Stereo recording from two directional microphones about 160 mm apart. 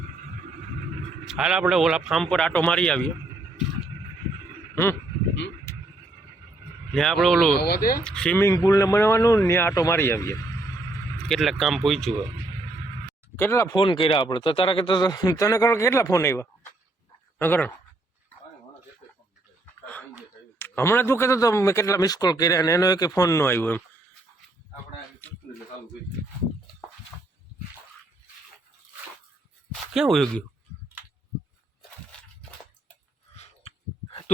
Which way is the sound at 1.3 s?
5° right (ahead or behind).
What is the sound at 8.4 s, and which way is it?
Speech, 20° left (ahead or behind).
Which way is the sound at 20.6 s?
15° left (ahead or behind).